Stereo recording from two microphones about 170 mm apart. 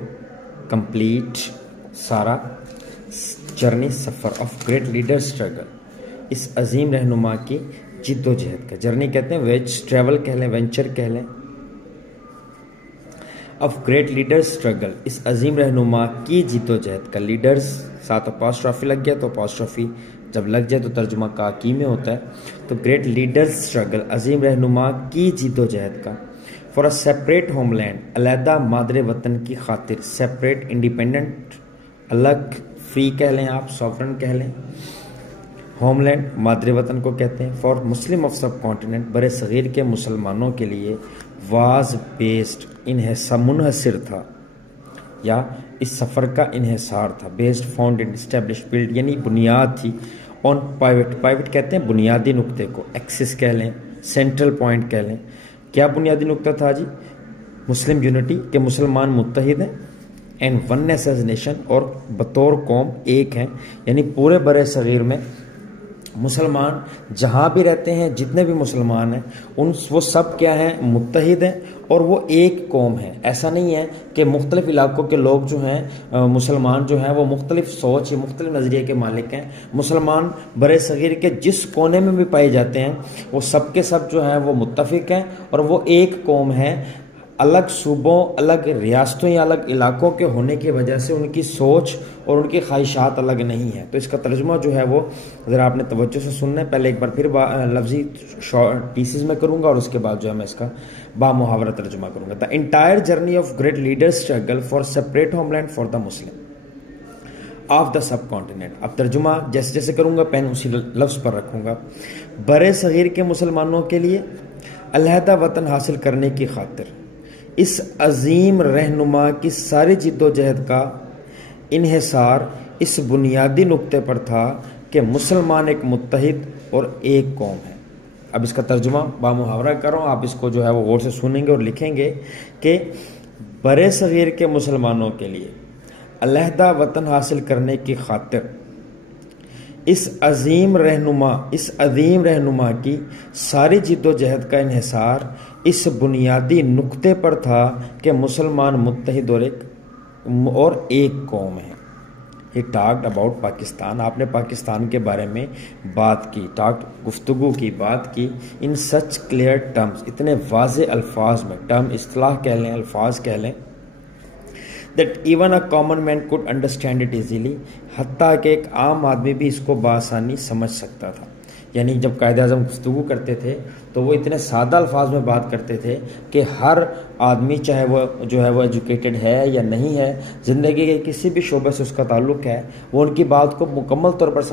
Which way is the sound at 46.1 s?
40° left (ahead or behind).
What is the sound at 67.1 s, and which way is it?
A man's voice, 30° left (ahead or behind).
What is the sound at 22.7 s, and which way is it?
Speech, 45° left (ahead or behind).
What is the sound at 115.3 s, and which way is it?
A man's voice, 45° left (ahead or behind).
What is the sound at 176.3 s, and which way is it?
A man's voice, 30° left (ahead or behind).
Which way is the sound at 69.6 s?
35° left (ahead or behind).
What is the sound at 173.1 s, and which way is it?
A man's voice, 50° left (ahead or behind).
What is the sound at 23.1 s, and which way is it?
A man's voice, 40° left (ahead or behind).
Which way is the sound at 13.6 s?
40° left (ahead or behind).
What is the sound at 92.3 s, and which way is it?
A man's voice, 35° left (ahead or behind).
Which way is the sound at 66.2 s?
50° left (ahead or behind).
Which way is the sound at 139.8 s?
50° left (ahead or behind).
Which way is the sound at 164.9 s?
50° left (ahead or behind).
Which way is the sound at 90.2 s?
50° left (ahead or behind).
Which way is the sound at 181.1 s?
55° left (ahead or behind).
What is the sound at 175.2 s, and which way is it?
A man's voice, 50° left (ahead or behind).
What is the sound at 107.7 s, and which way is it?
A man's voice, 45° left (ahead or behind).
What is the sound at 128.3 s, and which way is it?
A man's voice, 40° left (ahead or behind).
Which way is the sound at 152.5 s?
45° left (ahead or behind).